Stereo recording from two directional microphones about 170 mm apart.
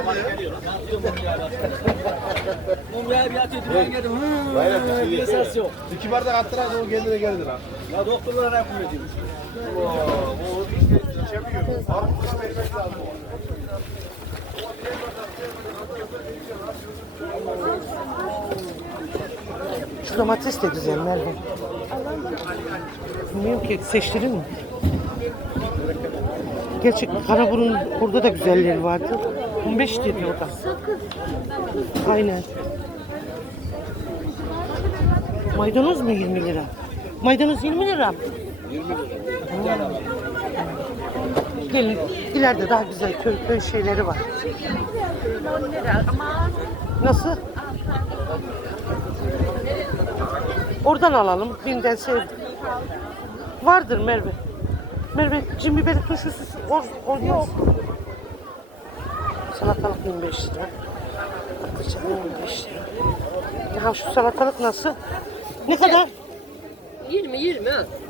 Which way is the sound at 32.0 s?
45° left (ahead or behind).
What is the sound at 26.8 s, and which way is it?
Speech, 50° left (ahead or behind).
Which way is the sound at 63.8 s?
30° left (ahead or behind).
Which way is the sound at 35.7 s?
35° left (ahead or behind).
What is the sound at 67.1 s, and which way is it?
Speech, 90° left.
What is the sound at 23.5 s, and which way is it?
Speech, 45° left (ahead or behind).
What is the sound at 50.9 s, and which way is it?
Speech, 25° left (ahead or behind).